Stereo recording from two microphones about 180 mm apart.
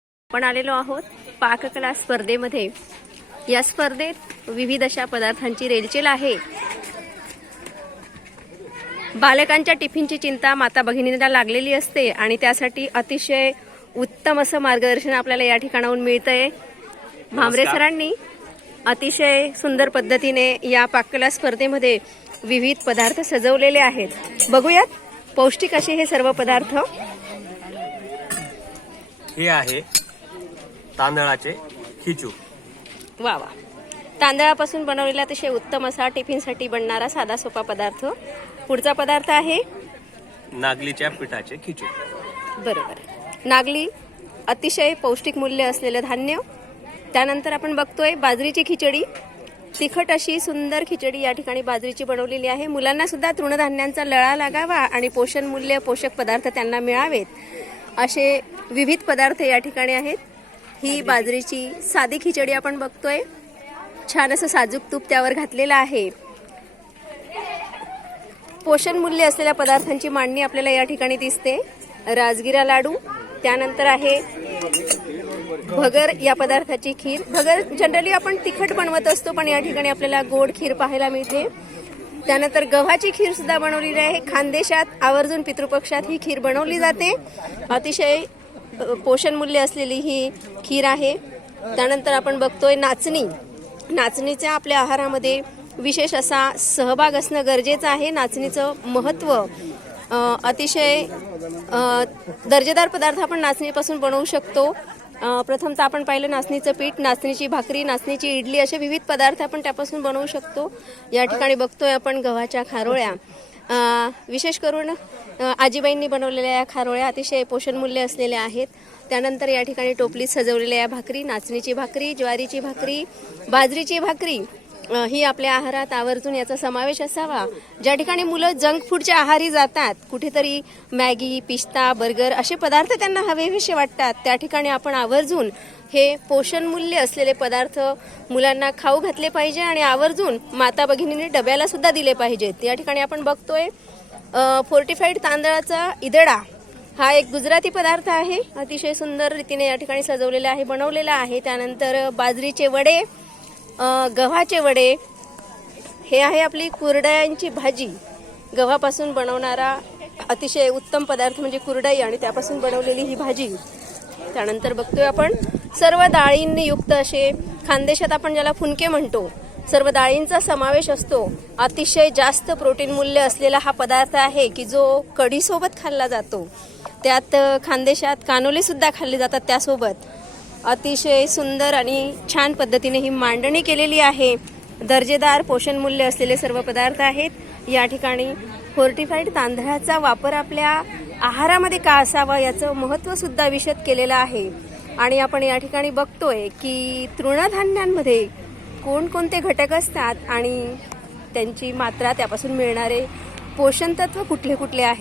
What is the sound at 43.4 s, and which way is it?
A woman's voice, centre (ahead or behind).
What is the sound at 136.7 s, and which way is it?
A woman's voice, centre (ahead or behind).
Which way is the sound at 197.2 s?
Centre (ahead or behind).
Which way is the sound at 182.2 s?
Centre (ahead or behind).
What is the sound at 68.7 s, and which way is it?
A woman's voice, centre (ahead or behind).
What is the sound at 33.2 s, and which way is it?
A woman's voice, centre (ahead or behind).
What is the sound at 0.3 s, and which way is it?
A woman's voice, 10° right (ahead or behind).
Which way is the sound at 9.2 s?
5° right (ahead or behind).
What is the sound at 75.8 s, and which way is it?
A woman's voice, centre (ahead or behind).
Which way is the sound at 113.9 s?
Centre (ahead or behind).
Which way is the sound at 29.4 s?
15° left (ahead or behind).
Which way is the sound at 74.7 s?
60° right (ahead or behind).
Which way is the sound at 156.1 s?
5° right (ahead or behind).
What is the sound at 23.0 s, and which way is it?
A woman's voice, 5° right (ahead or behind).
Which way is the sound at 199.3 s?
10° right (ahead or behind).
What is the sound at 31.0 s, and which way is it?
A man's voice, 15° left (ahead or behind).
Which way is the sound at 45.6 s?
Centre (ahead or behind).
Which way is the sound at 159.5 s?
5° right (ahead or behind).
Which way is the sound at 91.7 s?
Centre (ahead or behind).